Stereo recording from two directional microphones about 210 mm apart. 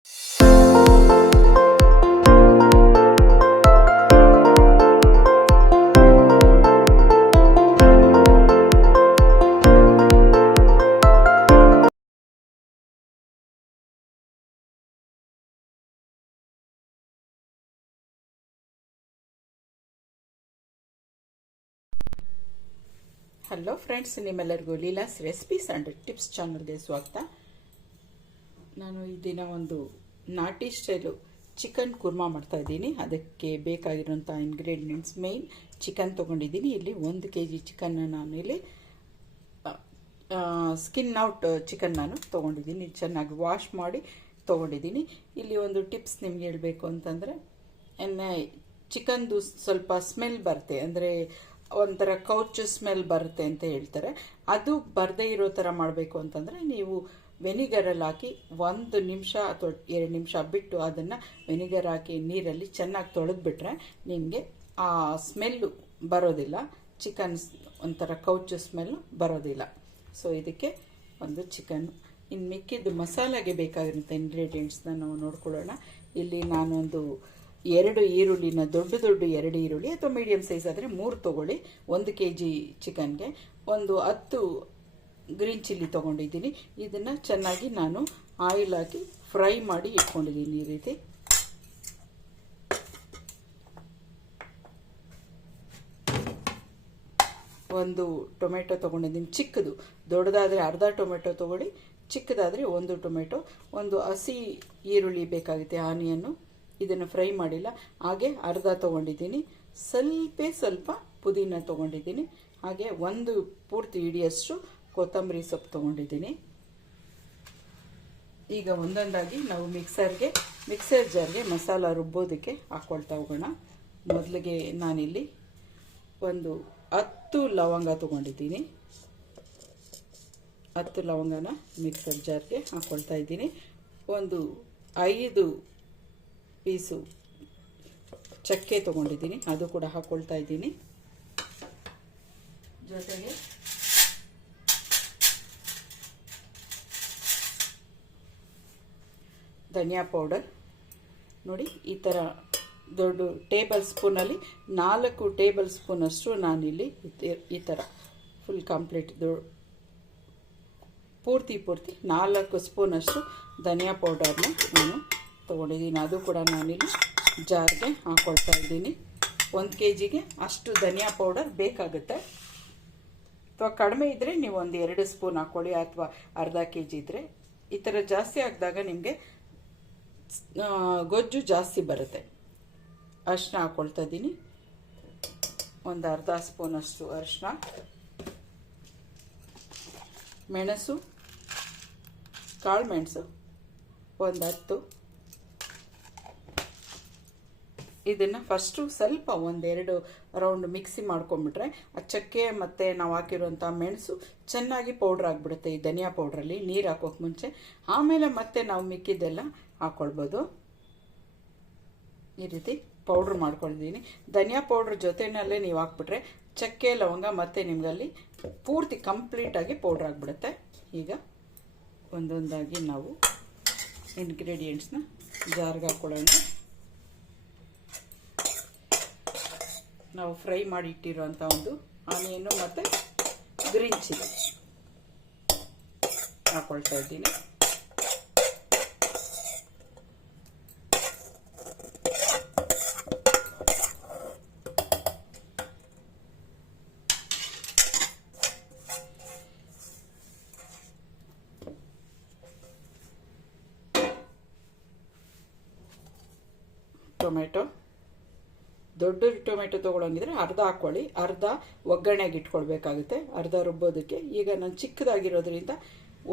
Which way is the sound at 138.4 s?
35° right (ahead or behind).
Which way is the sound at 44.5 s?
15° right (ahead or behind).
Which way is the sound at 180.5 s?
30° right (ahead or behind).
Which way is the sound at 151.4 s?
20° right (ahead or behind).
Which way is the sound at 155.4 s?
20° right (ahead or behind).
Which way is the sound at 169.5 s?
30° right (ahead or behind).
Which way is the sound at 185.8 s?
15° right (ahead or behind).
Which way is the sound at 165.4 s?
20° right (ahead or behind).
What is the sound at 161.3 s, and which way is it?
A woman's voice, 20° right (ahead or behind).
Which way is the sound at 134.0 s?
35° right (ahead or behind).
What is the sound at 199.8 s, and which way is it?
Speech, 20° right (ahead or behind).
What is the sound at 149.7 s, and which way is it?
Speech, 15° right (ahead or behind).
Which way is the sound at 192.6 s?
25° right (ahead or behind).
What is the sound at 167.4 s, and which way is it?
A woman's voice, 25° right (ahead or behind).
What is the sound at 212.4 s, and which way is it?
Speech, 20° right (ahead or behind).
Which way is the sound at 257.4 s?
15° right (ahead or behind).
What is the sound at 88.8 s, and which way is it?
A woman's voice, 20° right (ahead or behind).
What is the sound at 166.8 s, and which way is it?
Cutlery, centre (ahead or behind).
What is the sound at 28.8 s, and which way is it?
A woman's voice, 35° right (ahead or behind).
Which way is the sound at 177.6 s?
5° left (ahead or behind).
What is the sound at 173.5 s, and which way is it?
A woman's voice, 10° left (ahead or behind).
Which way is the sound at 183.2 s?
25° right (ahead or behind).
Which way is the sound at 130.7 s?
35° right (ahead or behind).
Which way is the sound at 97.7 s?
15° right (ahead or behind).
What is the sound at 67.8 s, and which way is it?
Speech, 25° right (ahead or behind).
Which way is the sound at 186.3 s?
Centre (ahead or behind).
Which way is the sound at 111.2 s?
25° right (ahead or behind).